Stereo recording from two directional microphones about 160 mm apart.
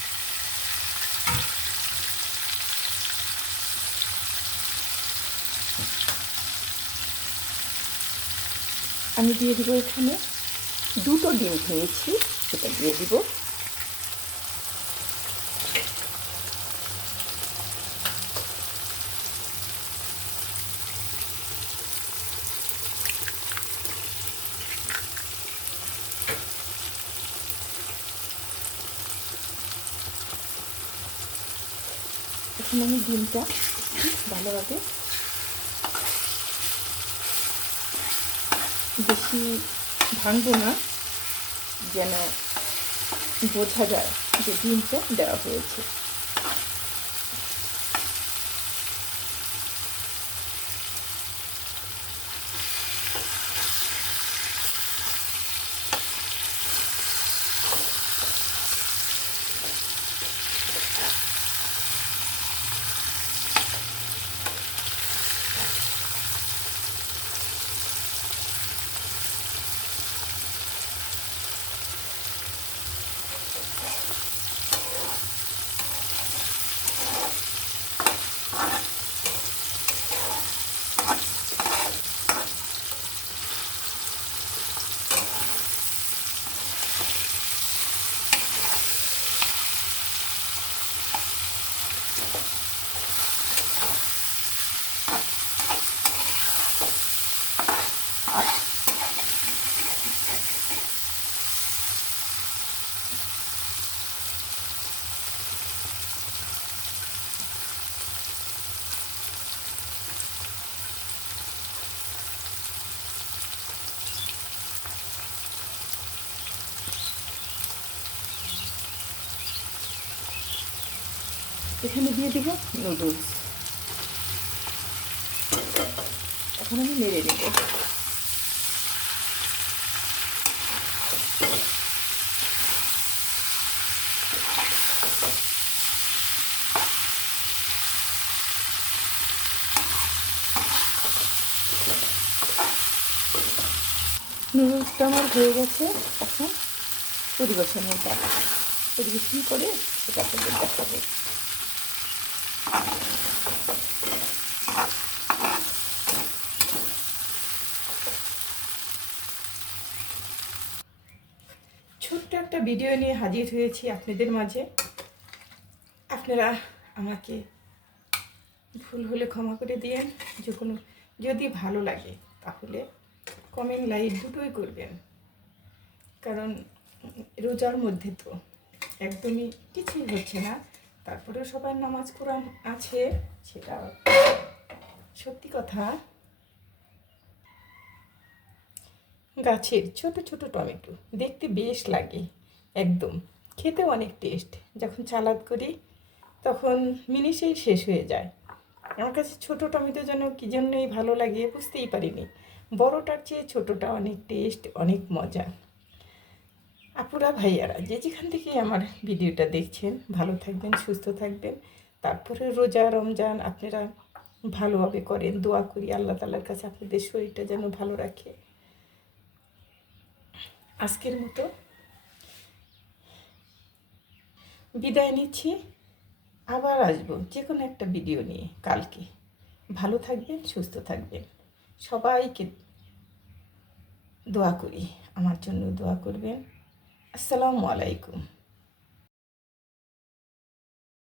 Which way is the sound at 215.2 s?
40° left (ahead or behind).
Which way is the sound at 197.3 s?
40° left (ahead or behind).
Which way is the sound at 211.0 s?
45° left (ahead or behind).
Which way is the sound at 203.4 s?
40° left (ahead or behind).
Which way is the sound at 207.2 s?
45° left (ahead or behind).